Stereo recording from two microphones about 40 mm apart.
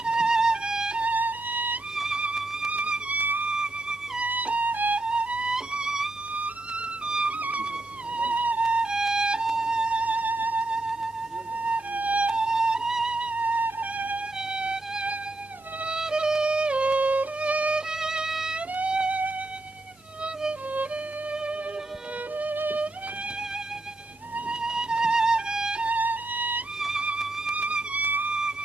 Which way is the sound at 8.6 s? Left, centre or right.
Right.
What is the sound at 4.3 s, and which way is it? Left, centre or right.
Music, right.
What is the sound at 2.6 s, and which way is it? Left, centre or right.
Music, right.